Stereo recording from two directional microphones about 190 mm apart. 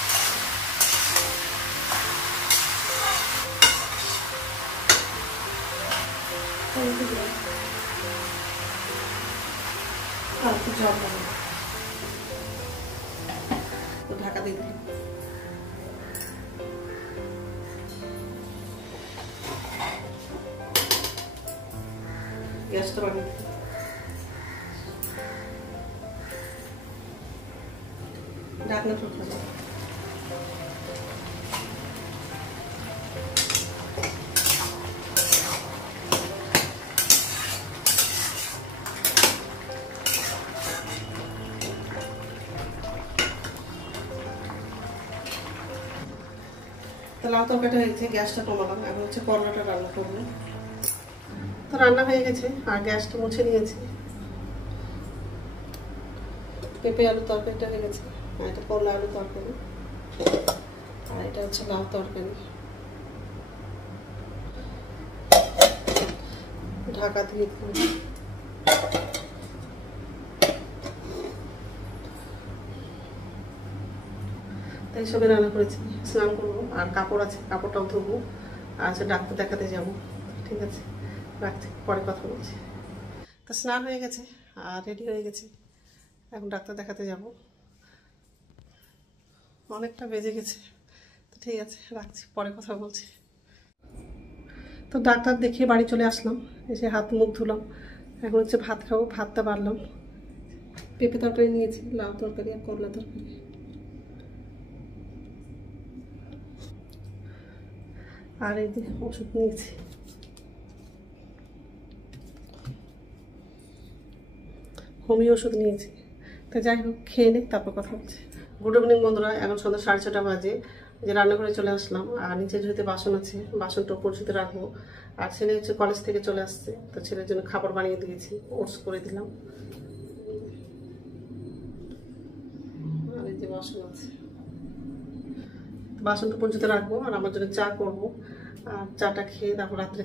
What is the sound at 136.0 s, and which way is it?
Speech, 5° right (ahead or behind).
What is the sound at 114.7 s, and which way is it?
A woman's voice, 5° right (ahead or behind).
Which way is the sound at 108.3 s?
5° right (ahead or behind).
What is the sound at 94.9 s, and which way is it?
A woman's voice, 5° right (ahead or behind).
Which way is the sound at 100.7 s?
25° left (ahead or behind).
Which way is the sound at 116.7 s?
5° right (ahead or behind).